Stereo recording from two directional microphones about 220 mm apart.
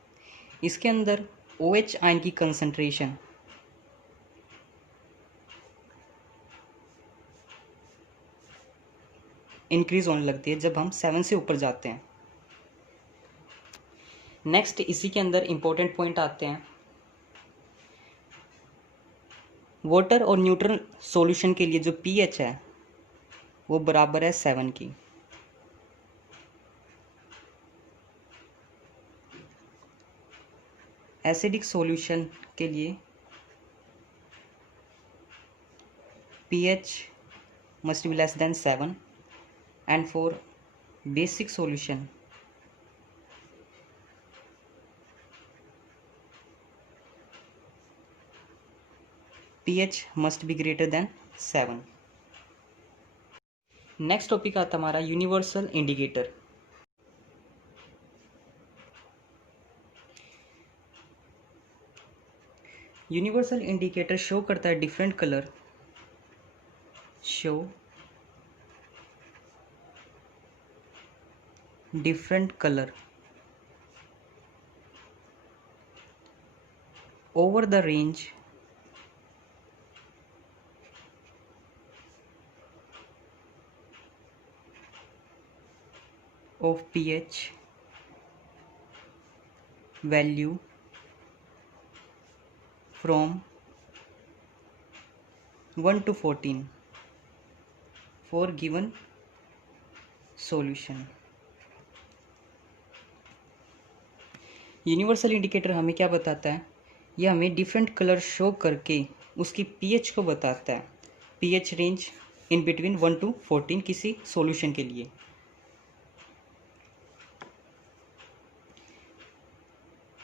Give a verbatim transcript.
इसके अंदर OH ion की कंसंट्रेशन इंक्रीज होने लगती है जब हम सेवन से ऊपर जाते हैं। नेक्स्ट इसी के अंदर इंपॉर्टेंट पॉइंट आते हैं। वाटर और न्यूट्रल सॉल्यूशन के लिए जो पीएच है वो बराबर है सेवन की। एसिडिक सॉल्यूशन के लिए pH must be less than seven and for basic solution pH must be greater than seven। Next topic आता हमारा universal indicator. Universal indicator show करता है different colour, show different color over the range of pH value from one to fourteen for given solution। Universal indicator हमें क्या बताता है? यह हमें डिफरेंट कलर शो करके उसकी पीएच को बताता है, pH range in between one two fourteen किसी सॉल्यूशन के लिए।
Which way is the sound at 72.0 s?
45° right (ahead or behind).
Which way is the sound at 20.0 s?
30° right (ahead or behind).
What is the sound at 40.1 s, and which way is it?
Speech, 35° right (ahead or behind).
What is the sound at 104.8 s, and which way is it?
Speech, 30° right (ahead or behind).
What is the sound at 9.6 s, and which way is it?
Speech, 40° right (ahead or behind).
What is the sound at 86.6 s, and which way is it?
Speech, 45° right (ahead or behind).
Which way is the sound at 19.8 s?
30° right (ahead or behind).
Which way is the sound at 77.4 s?
45° right (ahead or behind).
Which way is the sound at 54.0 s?
25° right (ahead or behind).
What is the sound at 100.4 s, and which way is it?
Speech, 45° right (ahead or behind).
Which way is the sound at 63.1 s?
35° right (ahead or behind).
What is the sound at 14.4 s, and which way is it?
Speech, 20° right (ahead or behind).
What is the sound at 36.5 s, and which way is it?
Speech, 35° right (ahead or behind).